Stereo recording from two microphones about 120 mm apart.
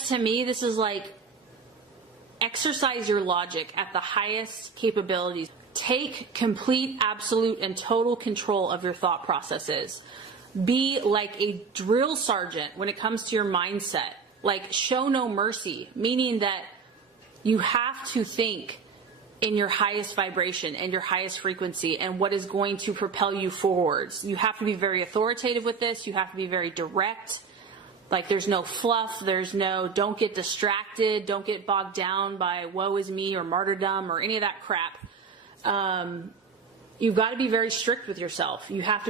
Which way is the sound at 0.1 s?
40° right (ahead or behind).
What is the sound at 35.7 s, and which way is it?
Speech, 55° right (ahead or behind).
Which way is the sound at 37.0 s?
40° right (ahead or behind).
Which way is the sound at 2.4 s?
40° right (ahead or behind).